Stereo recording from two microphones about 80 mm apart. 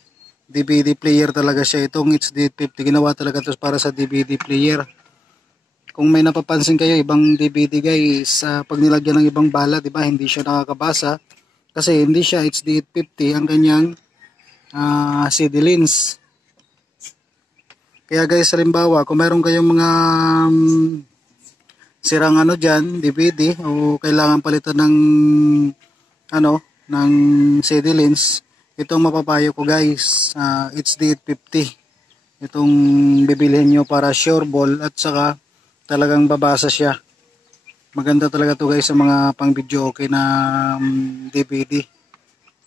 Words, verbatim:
D V D player talaga siya. Itong H D fifty, ginawa talaga ito para sa D V D player. Kung may napapansin kayo, ibang D V D guys, uh, pag nilagyan ng ibang bala, diba, hindi siya nakakabasa. Kasi hindi siya H D fifty ang kanyang uh, C D lens. Kaya guys, halimbawa, kung mayroon kayong mga um, sirang ano dyan, D V D, o kailangan palitan ng, ano, ng C D lens, itong mapapayo ko guys, uh, H D eight fifty. Itong bibilhin nyo para sure ball at saka talagang babasa siya. Maganda talaga to guys sa mga pang video okay na um, D V D.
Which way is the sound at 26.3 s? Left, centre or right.
Left.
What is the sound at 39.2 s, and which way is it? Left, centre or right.
Speech, left.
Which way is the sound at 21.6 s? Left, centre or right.
Centre.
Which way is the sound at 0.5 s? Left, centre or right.
Centre.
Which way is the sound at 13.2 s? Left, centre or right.
Centre.